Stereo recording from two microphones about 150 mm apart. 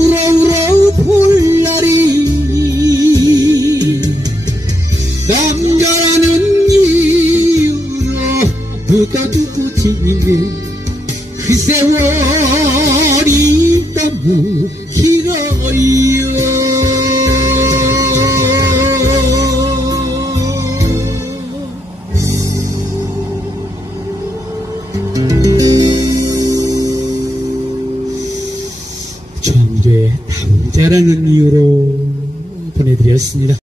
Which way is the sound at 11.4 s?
20° right (ahead or behind).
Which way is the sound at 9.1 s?
20° right (ahead or behind).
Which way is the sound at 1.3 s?
25° right (ahead or behind).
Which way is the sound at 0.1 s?
10° right (ahead or behind).